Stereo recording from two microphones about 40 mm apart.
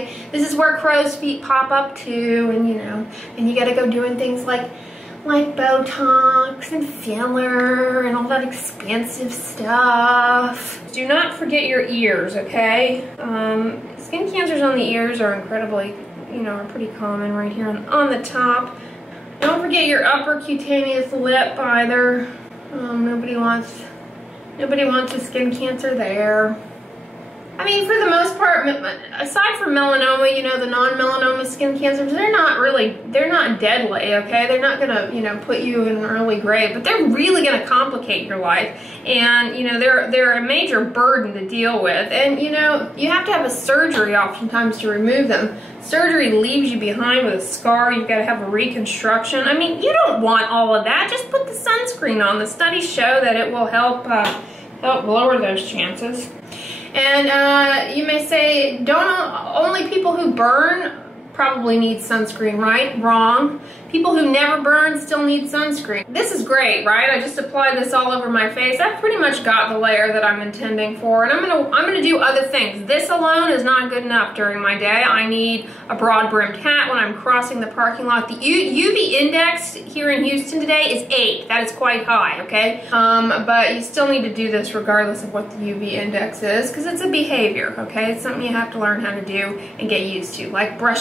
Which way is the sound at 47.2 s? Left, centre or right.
Left.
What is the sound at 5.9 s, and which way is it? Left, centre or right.
A woman's voice, centre.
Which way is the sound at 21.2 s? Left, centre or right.
Centre.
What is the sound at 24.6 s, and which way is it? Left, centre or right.
A woman's voice, centre.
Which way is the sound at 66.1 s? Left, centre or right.
Centre.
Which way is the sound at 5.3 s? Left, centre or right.
Centre.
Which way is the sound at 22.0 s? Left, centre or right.
Centre.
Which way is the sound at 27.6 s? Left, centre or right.
Centre.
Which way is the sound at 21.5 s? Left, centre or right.
Centre.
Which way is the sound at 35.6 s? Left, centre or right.
Centre.